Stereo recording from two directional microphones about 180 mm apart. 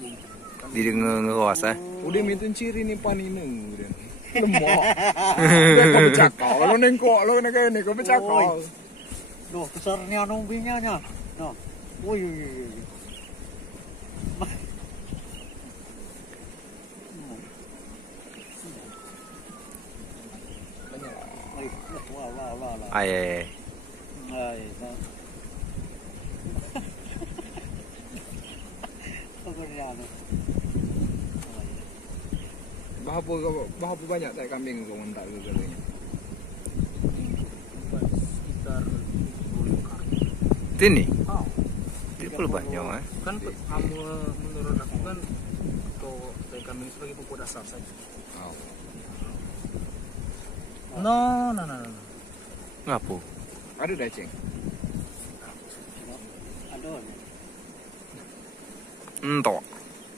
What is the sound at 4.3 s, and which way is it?
Speech, 40° left (ahead or behind).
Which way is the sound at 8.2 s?
40° left (ahead or behind).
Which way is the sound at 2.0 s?
60° left (ahead or behind).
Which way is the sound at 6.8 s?
60° left (ahead or behind).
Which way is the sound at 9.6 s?
40° left (ahead or behind).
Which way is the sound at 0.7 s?
5° left (ahead or behind).